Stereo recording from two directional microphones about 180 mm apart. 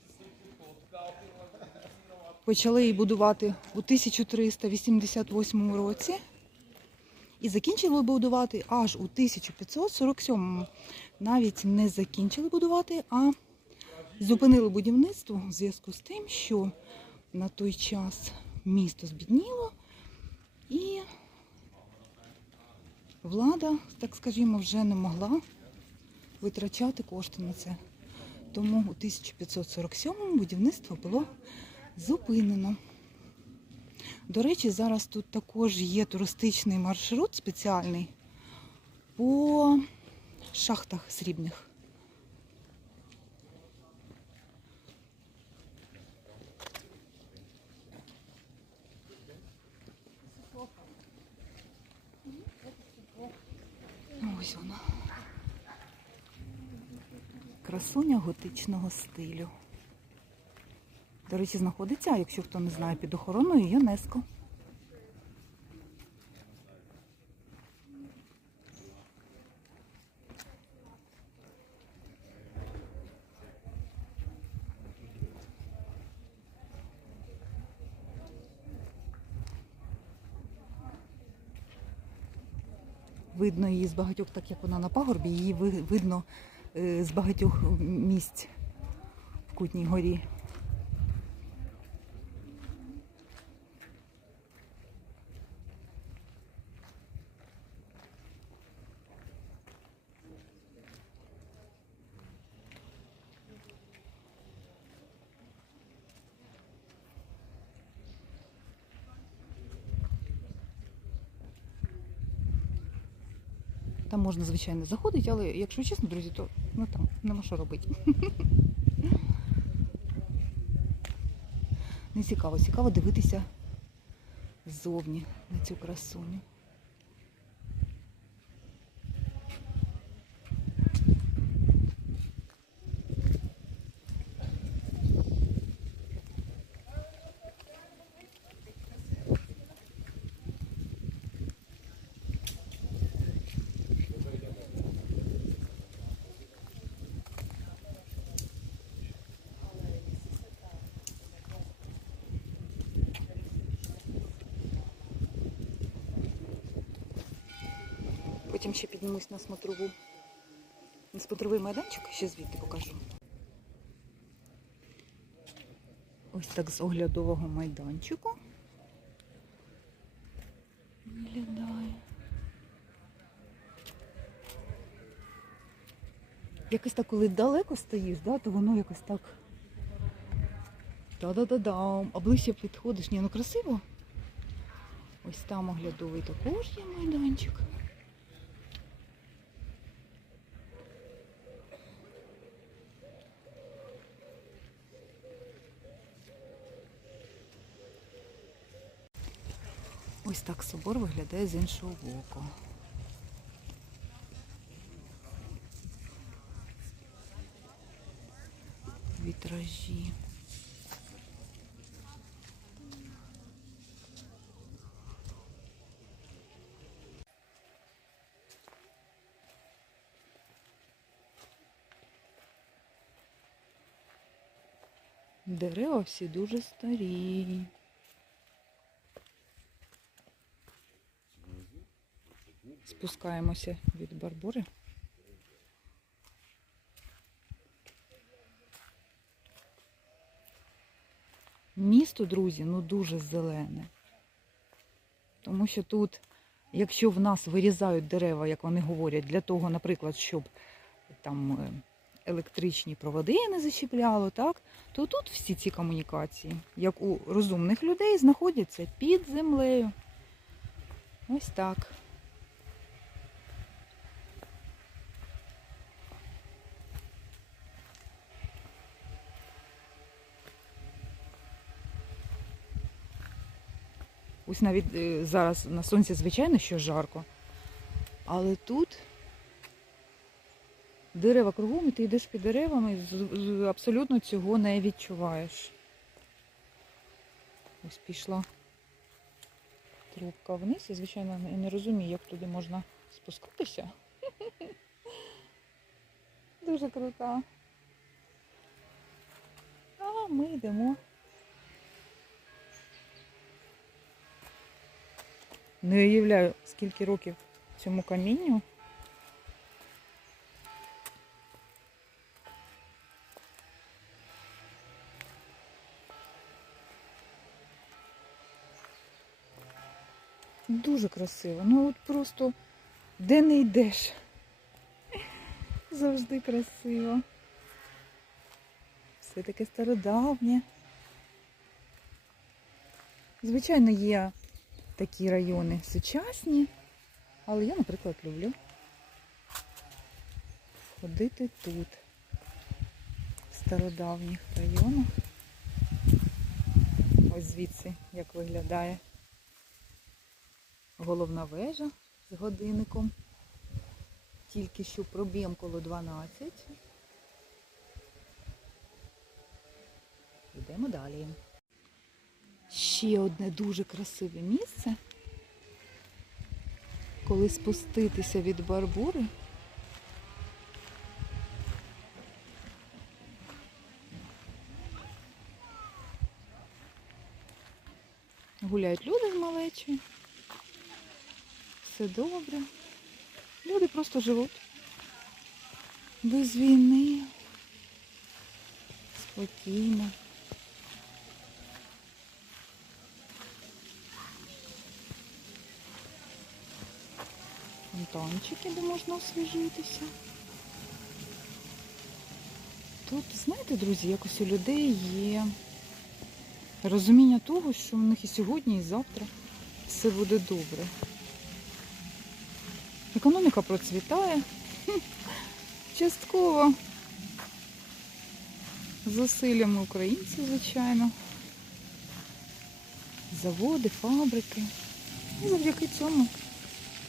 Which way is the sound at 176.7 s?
Centre (ahead or behind).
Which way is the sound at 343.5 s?
15° left (ahead or behind).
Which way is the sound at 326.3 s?
5° left (ahead or behind).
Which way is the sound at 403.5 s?
5° left (ahead or behind).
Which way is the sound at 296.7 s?
10° right (ahead or behind).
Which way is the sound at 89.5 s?
15° right (ahead or behind).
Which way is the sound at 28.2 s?
15° left (ahead or behind).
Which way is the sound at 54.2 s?
5° right (ahead or behind).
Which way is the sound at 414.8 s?
5° left (ahead or behind).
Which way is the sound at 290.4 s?
10° right (ahead or behind).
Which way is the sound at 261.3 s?
5° left (ahead or behind).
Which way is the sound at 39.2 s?
10° left (ahead or behind).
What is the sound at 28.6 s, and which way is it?
Speech, 10° left (ahead or behind).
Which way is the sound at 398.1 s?
5° left (ahead or behind).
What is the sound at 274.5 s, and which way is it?
Speech, 10° left (ahead or behind).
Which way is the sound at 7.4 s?
15° left (ahead or behind).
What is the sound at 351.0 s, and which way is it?
Speech, 10° left (ahead or behind).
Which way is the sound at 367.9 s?
5° right (ahead or behind).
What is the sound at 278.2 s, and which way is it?
Speech, centre (ahead or behind).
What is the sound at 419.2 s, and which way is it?
Speech, 5° left (ahead or behind).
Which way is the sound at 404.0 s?
5° left (ahead or behind).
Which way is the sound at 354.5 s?
5° left (ahead or behind).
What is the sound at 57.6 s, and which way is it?
Speech, 10° right (ahead or behind).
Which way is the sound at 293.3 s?
5° right (ahead or behind).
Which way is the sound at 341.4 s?
5° left (ahead or behind).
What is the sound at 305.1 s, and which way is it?
Speech, 10° left (ahead or behind).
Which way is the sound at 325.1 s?
10° left (ahead or behind).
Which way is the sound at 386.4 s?
Centre (ahead or behind).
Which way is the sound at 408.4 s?
5° left (ahead or behind).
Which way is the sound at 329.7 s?
15° left (ahead or behind).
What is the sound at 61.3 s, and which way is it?
Speech, 10° right (ahead or behind).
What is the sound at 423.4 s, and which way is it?
Speech, 5° left (ahead or behind).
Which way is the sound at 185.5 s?
Centre (ahead or behind).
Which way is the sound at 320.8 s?
20° left (ahead or behind).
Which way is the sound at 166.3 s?
5° right (ahead or behind).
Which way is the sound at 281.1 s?
10° left (ahead or behind).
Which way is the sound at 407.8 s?
15° left (ahead or behind).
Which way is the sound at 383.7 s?
Centre (ahead or behind).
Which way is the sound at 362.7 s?
Centre (ahead or behind).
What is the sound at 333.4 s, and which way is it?
Speech, 20° left (ahead or behind).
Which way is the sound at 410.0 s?
5° left (ahead or behind).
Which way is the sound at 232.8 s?
Centre (ahead or behind).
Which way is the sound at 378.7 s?
Centre (ahead or behind).